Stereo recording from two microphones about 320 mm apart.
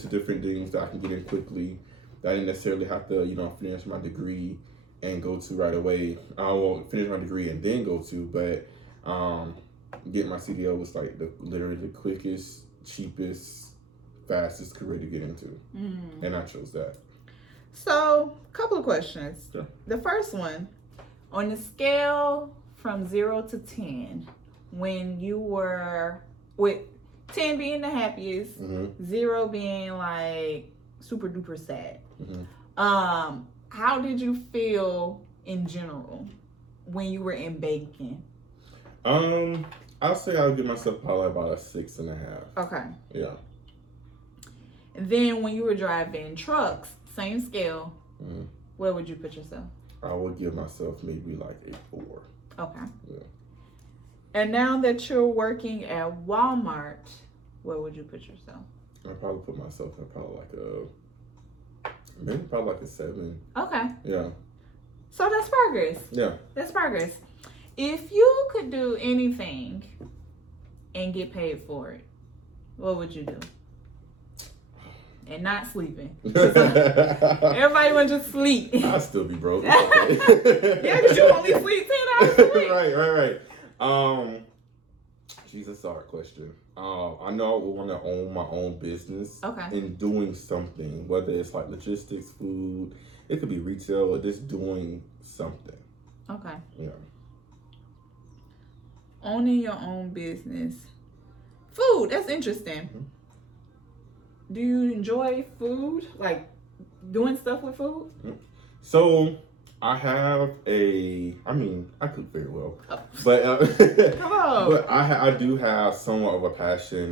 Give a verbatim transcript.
different things that I can get in quickly, that I didn't necessarily have to, you know, finish my degree and go to right away. I won't finish my degree and then go to, but um, getting my C D L was like the literally the quickest, cheapest, fastest career to get into. Mm. And I chose that. So, a couple of questions. Sure. The first one, on the scale from zero to ten, when you were, with ten being the happiest, mm-hmm. zero being like super duper sad, mm-hmm. um, how did you feel in general when you were in banking? Um, I'll say I'll give myself probably about a six and a half. Okay. Yeah. And then when you were driving trucks, same scale, mm-hmm. where would you put yourself? I would give myself maybe like a four. Okay. Yeah. And now that you're working at Walmart, where would you put yourself? I'd probably put myself in probably like a, maybe probably like a seven. Okay. Yeah. So that's progress. Yeah. That's progress. If you could do anything and get paid for it, what would you do? And not sleeping. Everybody want to just sleep. I'll still be broke. Okay. Yeah, because you only sleep ten hours a week. Right, right, right. Um, Jesus, hard question. Uh, I know I would want to own my own business. Okay. In doing something, whether it's like logistics, food, it could be retail, or just doing something. Okay. Yeah. Owning your own business. Food, that's interesting. Mm-hmm. Do you enjoy food? Like doing stuff with food? So I have a, I mean, I cook very well. Oh. But, uh, Come on. But I, I do have somewhat of a passion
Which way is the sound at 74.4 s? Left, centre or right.
Centre.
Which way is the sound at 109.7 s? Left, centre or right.
Centre.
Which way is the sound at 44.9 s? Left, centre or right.
Centre.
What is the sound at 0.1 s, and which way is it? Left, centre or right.
Speech, centre.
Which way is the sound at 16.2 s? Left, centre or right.
Centre.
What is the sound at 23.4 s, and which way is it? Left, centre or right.
Speech, centre.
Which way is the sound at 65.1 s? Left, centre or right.
Centre.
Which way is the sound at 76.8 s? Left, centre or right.
Centre.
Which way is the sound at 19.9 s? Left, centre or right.
Centre.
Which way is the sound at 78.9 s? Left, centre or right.
Centre.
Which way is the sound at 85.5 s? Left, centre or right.
Centre.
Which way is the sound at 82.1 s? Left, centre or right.
Centre.